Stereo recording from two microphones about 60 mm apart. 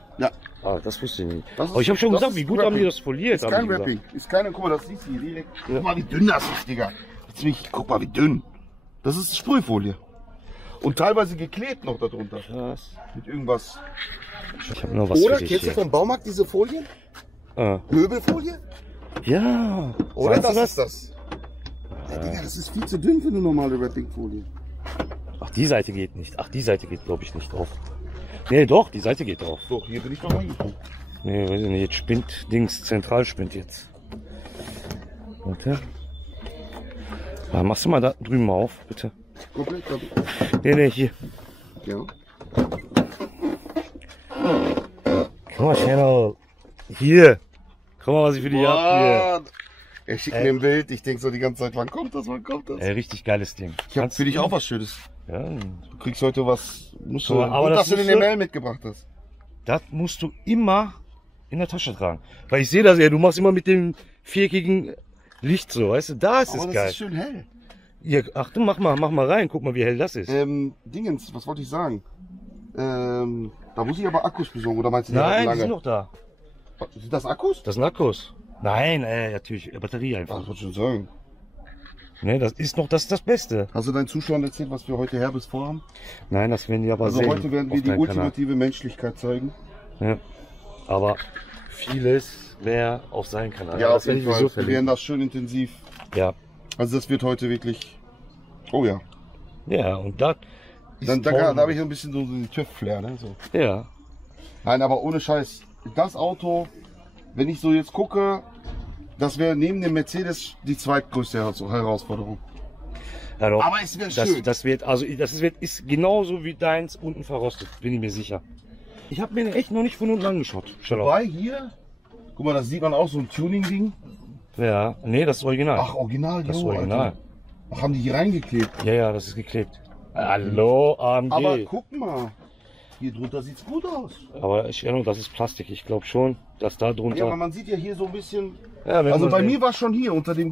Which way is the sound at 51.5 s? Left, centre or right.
Centre.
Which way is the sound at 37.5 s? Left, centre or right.
Right.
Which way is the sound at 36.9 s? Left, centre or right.
Right.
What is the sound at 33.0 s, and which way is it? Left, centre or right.
Speech, right.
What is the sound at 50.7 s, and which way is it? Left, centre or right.
Speech, left.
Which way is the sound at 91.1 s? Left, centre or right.
Left.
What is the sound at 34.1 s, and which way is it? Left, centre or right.
Wood, right.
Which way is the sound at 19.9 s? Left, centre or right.
Right.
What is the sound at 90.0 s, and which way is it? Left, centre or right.
Speech, left.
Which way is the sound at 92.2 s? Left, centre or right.
Centre.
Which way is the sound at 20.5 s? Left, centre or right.
Right.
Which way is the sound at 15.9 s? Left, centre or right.
Right.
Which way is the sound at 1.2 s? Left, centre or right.
Left.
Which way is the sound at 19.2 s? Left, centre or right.
Right.